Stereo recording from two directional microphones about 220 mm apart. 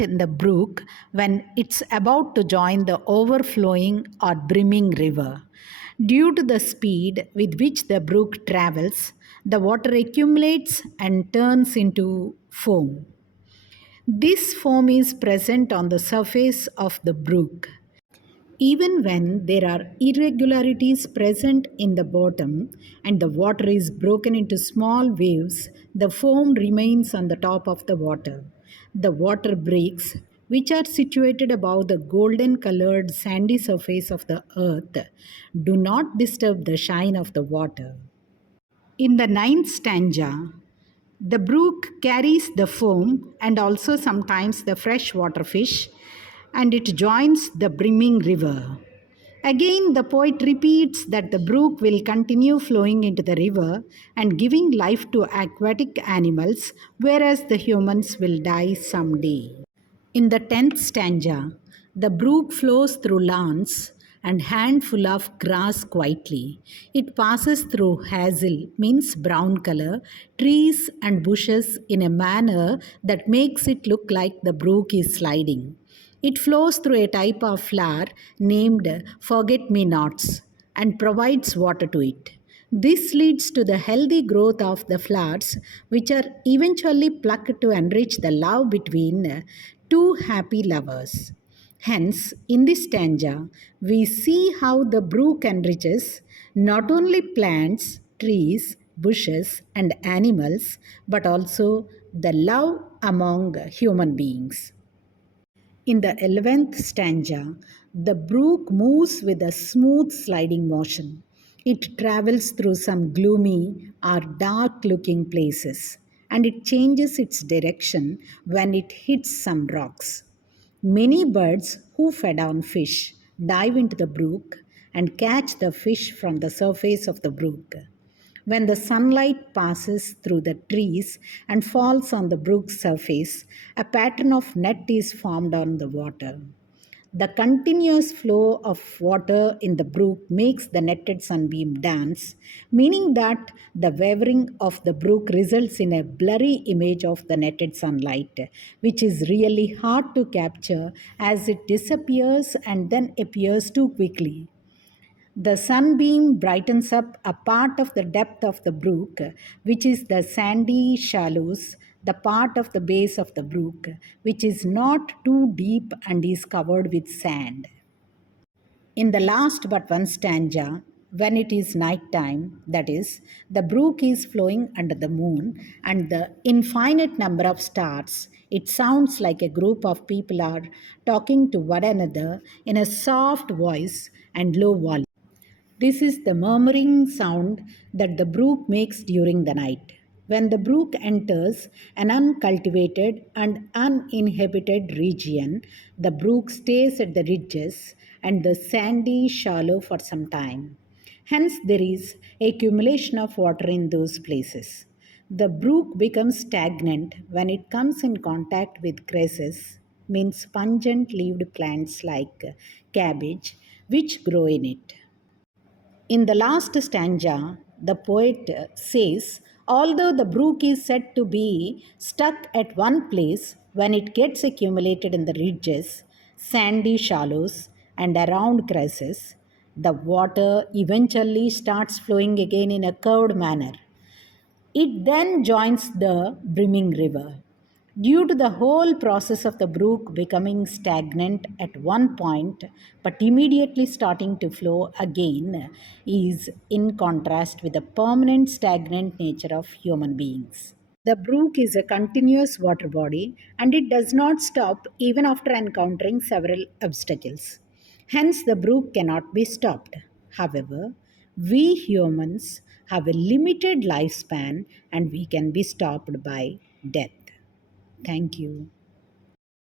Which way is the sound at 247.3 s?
25° right (ahead or behind).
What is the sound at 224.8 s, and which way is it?
A woman's voice, 25° right (ahead or behind).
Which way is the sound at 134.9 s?
30° right (ahead or behind).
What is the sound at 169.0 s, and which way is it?
A woman's voice, 25° right (ahead or behind).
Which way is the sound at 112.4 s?
30° right (ahead or behind).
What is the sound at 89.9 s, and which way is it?
A woman's voice, 35° right (ahead or behind).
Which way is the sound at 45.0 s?
40° right (ahead or behind).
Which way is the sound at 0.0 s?
40° right (ahead or behind).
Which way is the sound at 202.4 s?
30° right (ahead or behind).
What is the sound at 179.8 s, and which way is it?
A woman's voice, 25° right (ahead or behind).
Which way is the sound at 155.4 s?
25° right (ahead or behind).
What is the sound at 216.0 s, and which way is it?
A woman's voice, 30° right (ahead or behind).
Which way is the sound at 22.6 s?
35° right (ahead or behind).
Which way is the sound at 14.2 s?
40° right (ahead or behind).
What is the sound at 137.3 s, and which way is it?
A woman's voice, 25° right (ahead or behind).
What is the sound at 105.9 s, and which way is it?
A woman's voice, 30° right (ahead or behind).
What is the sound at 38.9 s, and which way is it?
A woman's voice, 35° right (ahead or behind).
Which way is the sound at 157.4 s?
25° right (ahead or behind).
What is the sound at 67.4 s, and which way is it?
A woman's voice, 40° right (ahead or behind).